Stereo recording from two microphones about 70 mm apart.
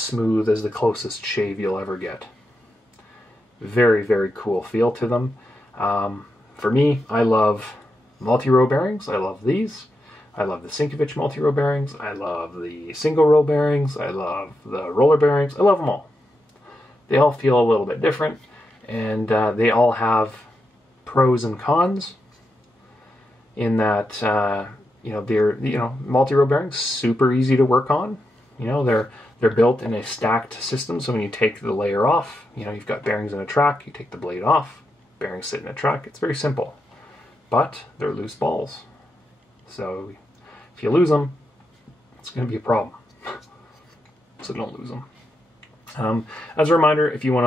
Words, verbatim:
smooth as the closest shave you'll ever get. Very, very cool feel to them. Um, for me, I love multi-row bearings. I love these. I love the Sinkovich multi-row bearings. I love the single row bearings. I love the roller bearings. I love them all. They all feel a little bit different, and uh, they all have pros and cons in that, uh, you know, they're, you know, multi-row bearings, super easy to work on. You know, they're they're built in a stacked system, so when you take the layer off, you know, you've got bearings in a track, you take the blade off, bearings sit in a track. It's very simple, but they're loose balls. So if you lose them, it's going to be a problem. So don't lose them. Um, as a reminder, if you want to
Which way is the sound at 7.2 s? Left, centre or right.
Centre.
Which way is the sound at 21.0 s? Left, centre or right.
Left.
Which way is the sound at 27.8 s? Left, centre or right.
Centre.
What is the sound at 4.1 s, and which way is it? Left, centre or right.
Speech, centre.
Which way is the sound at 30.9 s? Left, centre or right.
Centre.